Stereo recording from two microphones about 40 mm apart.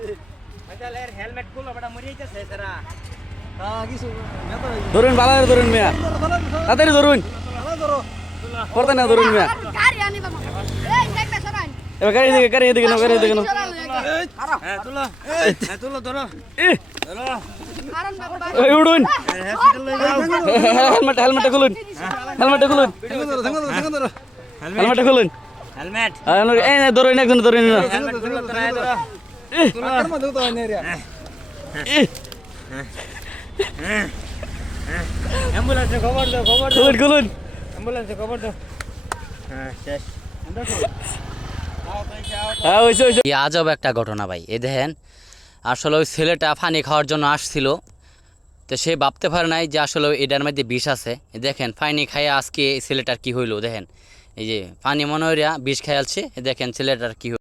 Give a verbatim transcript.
ধরুন ভালো ধরুন মিয়া, তাড়াতাড়ি ধরুন, পড়তে না ধরুন মিয়া। এবার গাড়ি দিকে গাড়ি দিকে নাও, গাড়ি দিকে নাও। হ্যাঁ তুলো, হ্যাঁ তুলো ধরো, ধরো। এই উড়ুন, হেলমেট হেলমেট খুলুন, হেলমেট খুলুন, হেলমেট খুলুন, হেলমেট। এই না ধরুন, একজন ধরুন না। হেলমেট খুলো তো না ধরো। কার মধ্যে তো নাই রে। অ্যাম্বুলেন্সে খবর দাও, খবর দাও। খুলুন খুলুন, অ্যাম্বুলেন্সে খবর দাও। হ্যাঁ শেষ। আজব একটা ঘটনা ভাই। এই দেখেন আসলে ওই ছেলেটা পানি খাওয়ার জন্য আসছিল, তো সে ভাবতে পারে নাই যে আসলে এটার মধ্যে বিষ আছে। দেখেন পানি খাইয়া আজকে ছেলেটার কি হইলো, দেখেন এই যে পানি মনে হইয়া বিষ খাইয়ালছে, দেখেন ছেলেটার কি হইল।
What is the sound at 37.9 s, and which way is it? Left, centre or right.
Speech, left.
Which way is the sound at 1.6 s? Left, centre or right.
Centre.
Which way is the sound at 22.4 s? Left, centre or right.
Left.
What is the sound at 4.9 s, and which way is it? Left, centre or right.
Speech, left.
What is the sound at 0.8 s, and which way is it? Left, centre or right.
Speech, centre.